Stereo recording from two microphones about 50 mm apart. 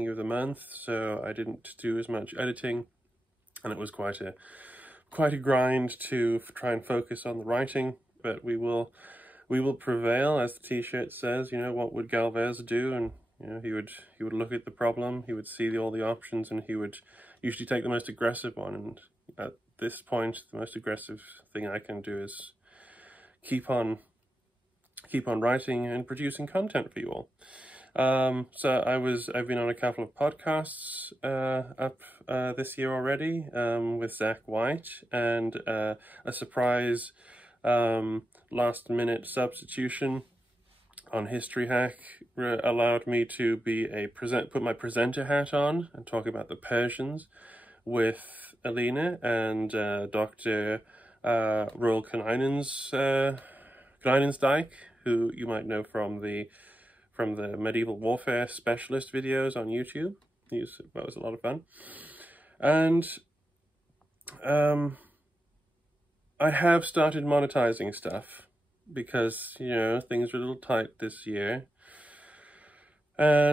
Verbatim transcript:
of the month, so I didn't do as much editing, and it was quite a quite a grind to try and focus on the writing. But we will we will prevail, as the t-shirt says. You know, what would Galvez do? And you know, he would he would look at the problem, he would see the, all the options, and he would usually take the most aggressive one. And at this point, the most aggressive thing I can do is keep on keep on writing and producing content for you all. Um, so I was, I've been on a couple of podcasts, uh, up, uh, this year already, um, with Zach White, and, uh, a surprise, um, last minute substitution on History Hack allowed me to be a present, put my presenter hat on and talk about the Persians with Alina and, uh, Doctor uh, Roel Konijnen's, uh, Konijnensdijk, who you might know from the from the medieval warfare specialist videos on YouTube. Was, that was a lot of fun. And um, I have started monetizing stuff because, you know, things are a little tight this year. And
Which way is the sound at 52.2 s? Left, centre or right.
Right.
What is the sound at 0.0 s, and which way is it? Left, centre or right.
Speech, right.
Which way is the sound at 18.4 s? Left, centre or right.
Right.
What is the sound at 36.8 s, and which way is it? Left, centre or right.
Speech, right.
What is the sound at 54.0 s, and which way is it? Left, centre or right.
Speech, right.